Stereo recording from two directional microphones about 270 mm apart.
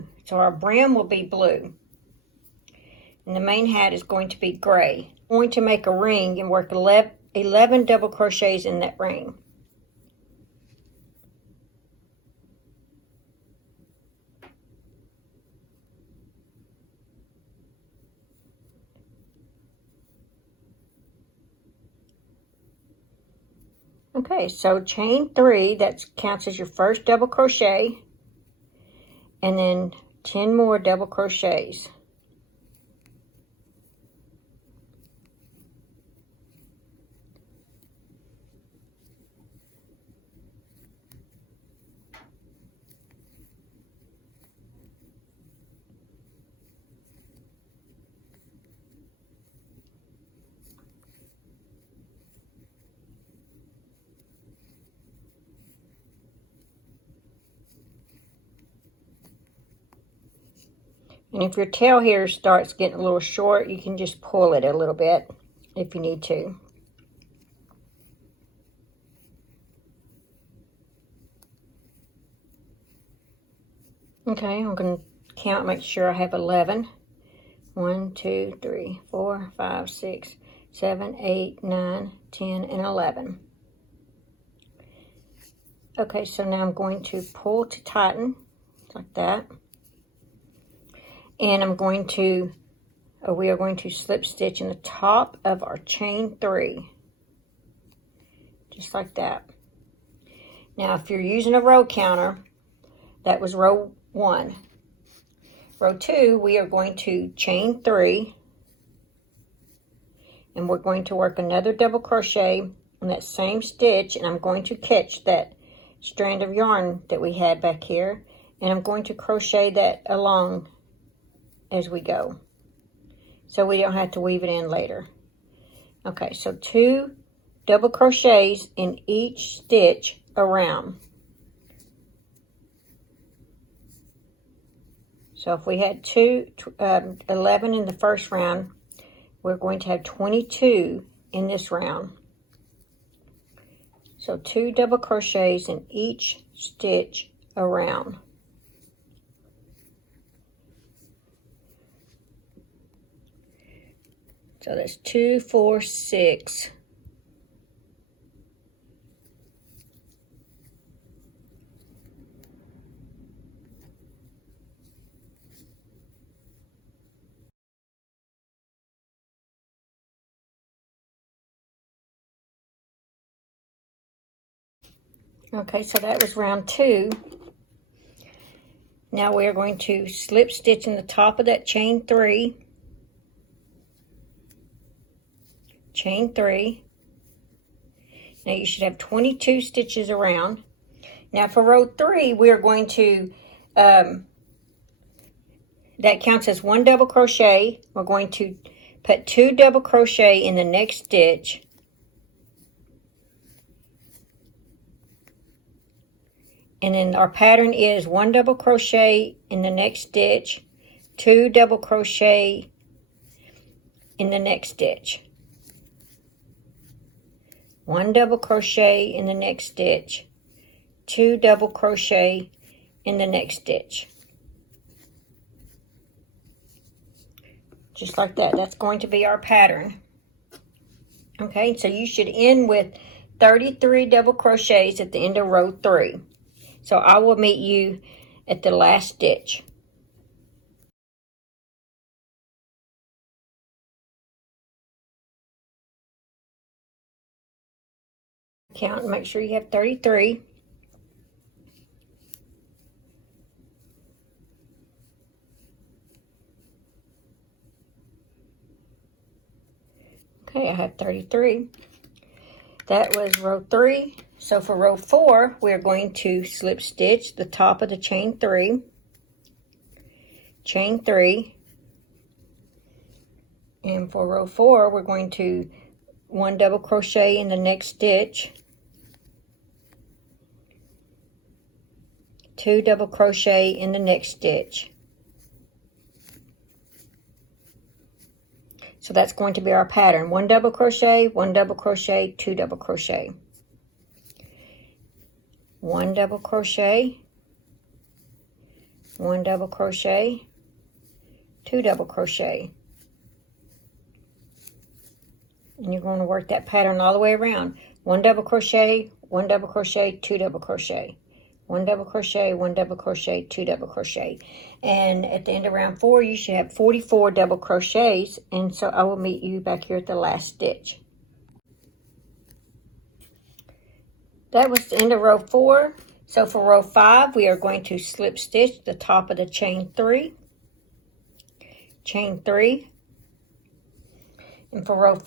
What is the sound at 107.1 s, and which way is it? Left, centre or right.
Speech, centre.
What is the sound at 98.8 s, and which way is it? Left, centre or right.
Speech, centre.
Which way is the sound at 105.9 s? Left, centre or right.
Right.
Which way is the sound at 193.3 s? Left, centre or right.
Right.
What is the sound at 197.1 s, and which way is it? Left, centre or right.
Speech, centre.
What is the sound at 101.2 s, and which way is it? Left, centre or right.
Speech, centre.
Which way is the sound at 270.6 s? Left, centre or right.
Centre.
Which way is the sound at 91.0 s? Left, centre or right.
Centre.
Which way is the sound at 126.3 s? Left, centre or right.
Centre.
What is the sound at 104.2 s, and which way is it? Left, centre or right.
Speech, right.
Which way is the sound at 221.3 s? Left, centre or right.
Centre.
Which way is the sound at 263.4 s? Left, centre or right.
Centre.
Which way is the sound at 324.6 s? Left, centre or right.
Centre.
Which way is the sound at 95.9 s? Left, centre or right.
Centre.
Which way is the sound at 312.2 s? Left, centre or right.
Centre.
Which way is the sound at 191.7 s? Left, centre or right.
Right.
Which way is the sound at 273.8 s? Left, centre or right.
Right.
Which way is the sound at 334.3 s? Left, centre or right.
Right.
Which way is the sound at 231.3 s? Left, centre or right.
Right.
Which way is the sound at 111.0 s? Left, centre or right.
Centre.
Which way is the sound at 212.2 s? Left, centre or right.
Right.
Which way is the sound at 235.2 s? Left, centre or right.
Right.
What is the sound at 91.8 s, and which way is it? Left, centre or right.
Speech, centre.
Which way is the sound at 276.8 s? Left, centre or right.
Centre.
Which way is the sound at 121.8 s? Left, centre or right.
Centre.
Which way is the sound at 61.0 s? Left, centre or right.
Centre.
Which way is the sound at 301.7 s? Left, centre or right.
Centre.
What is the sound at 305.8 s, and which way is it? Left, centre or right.
Speech, centre.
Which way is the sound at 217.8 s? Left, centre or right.
Centre.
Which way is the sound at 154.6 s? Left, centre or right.
Right.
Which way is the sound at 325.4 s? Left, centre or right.
Right.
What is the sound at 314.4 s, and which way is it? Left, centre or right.
Speech, right.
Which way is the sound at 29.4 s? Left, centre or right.
Centre.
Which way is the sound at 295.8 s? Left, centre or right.
Centre.